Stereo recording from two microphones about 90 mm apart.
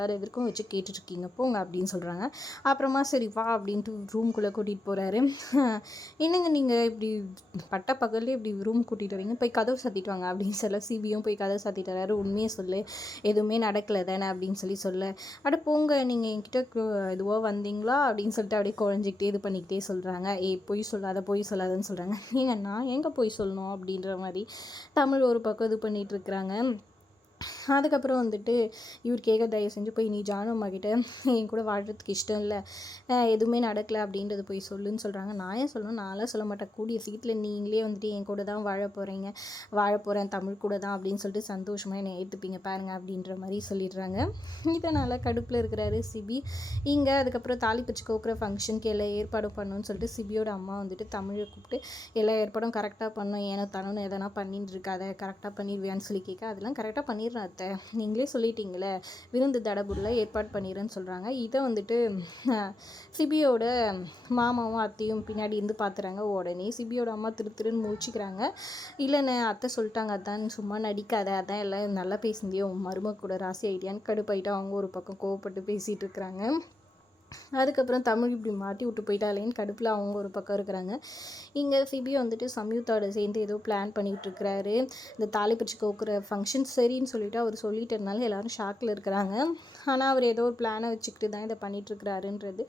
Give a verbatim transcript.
எல்லாரும் எதிர்க்கும் வச்சு கேட்டுட்ருக்கீங்க போங்க அப்படின்னு சொல்கிறாங்க. அப்புறமா சரி வா அப்படின்ட்டு ரூம்குள்ளே கூட்டிகிட்டு போகிறாரு. என்னங்க நீங்கள் இப்படி பட்ட பகல்லே இப்படி ரூம் கூட்டிகிட்டு வரீங்க, போய் கதவு சாத்திட்டு வாங்க அப்படின்னு சொல்ல சிபியும் போய் கதவு சாத்திட்டு வராரு. உண்மையை சொல்லு, எதுவுமே நடக்கலை தானே அப்படின்னு சொல்லி சொல்ல, அட போங்க நீங்கள் என்கிட்ட இதுவோ வந்தீங்களா அப்படின்னு சொல்லிட்டு அப்படியே குழஞ்சிக்கிட்டே இது பண்ணிக்கிட்டே சொல்கிறாங்க. ஏய் பொய் சொல்லாத பொய் சொல்லாதன்னு சொல்கிறாங்க. ஏங்க நான் எங்கே பொய் சொல்லணும் அப்படின்ற மாதிரி தமிழ் ஒரு பக்கம் இது பண்ணிகிட்டு இருக்கிறாங்க. அதுக்கப்புறம் வந்துட்டு இவர் கேட்க தயவு செஞ்சு போய் நீ ஜானு அம்மா கிட்ட என் கூட வாழ்கிறதுக்கு இஷ்டம் இல்லை, எதுவுமே நடக்கலை அப்படின்றது போய் சொல்லுன்னு சொல்கிறாங்க. நான் ஏன் சொல்லணும், நான்லாம் சொல்ல மாட்டேன், கூடிய சீட்டில் நீங்களே வந்துட்டு என் கூட தான் வாழ போகிறீங்க, வாழ போகிறேன் தமிழ் கூட தான் அப்படின்னு சொல்லிட்டு சந்தோஷமாக என்னை ஏற்றுப்பீங்க பாருங்கள் அப்படின்ற மாதிரி சொல்லிடுறாங்க. இதனால் கடுப்பில் இருக்கிறாரு சிபி. இங்கே அதுக்கப்புறம் தாலி பிரிச்சு கோக்குற ஃபங்க்ஷனுக்கு எல்லா ஏற்பாடும் பண்ணணும்னு சொல்லிட்டு சிபியோட அம்மா வந்துட்டு தமிழை கூப்பிட்டு எல்லா ஏற்பாடும் கரெக்டாக பண்ணணும், ஏன்னா தனன்னு எதனா பண்ணிட்டு இருக்காத, கரெக்டாக பண்ணிடுவியான்னு சொல்லி கேட்க, அதெல்லாம் கரெக்டாக பண்ணி அத்தை நீங்களே சொல்லிட்டீங்களே விருந்து தடபுடல ஏற்பாடு பண்ணிடுறேன்னு சொல்கிறாங்க. இதை வந்துட்டு சிபியோட மாமாவும் அத்தையும் பின்னாடி இருந்து பார்த்துறாங்க. உடனே சிபியோட அம்மா திரு திருன்னு முடிச்சுக்கிறாங்க. இல்லைண்ணே அத்தை சொல்லிட்டாங்க, அதான் சும்மா நடிக்காத, அதான் எல்லாம் நல்லா பேசிந்தியோ மருமக கூட ராசி ஐடியான்னு கடுப்பாயிட்டு அவங்க ஒரு பக்கம் கோவப்பட்டு பேசிகிட்டு இருக்கிறாங்க. அதுக்கப்புறம் தமிழ் இப்படி மாட்டி விட்டு போயிட்டாலேன்னு கடுப்பில் அவங்க ஒரு பக்கம் இருக்கிறாங்க. இங்கே சிபி வந்துட்டு சம்யுக்தாவோட சேர்ந்து ஏதோ பிளான் பண்ணிகிட்டு இருக்கிறாரு. இந்த தாலி பிரிச்சு கோக்குற ஃபங்க்ஷன் சரின்னு சொல்லிவிட்டு அவர் சொல்லிட்டதுனால எல்லோரும் ஷாக்கில் இருக்கிறாங்க. ஆனால் அவர் ஏதோ ஒரு பிளானை வச்சுக்கிட்டு தான் இதை பண்ணிகிட்ருக்கிறாருன்றது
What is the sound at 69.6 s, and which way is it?
A woman's voice, 45° left (ahead or behind).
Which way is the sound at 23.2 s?
55° left (ahead or behind).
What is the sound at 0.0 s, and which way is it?
A woman's voice, 45° left (ahead or behind).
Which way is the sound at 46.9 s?
45° left (ahead or behind).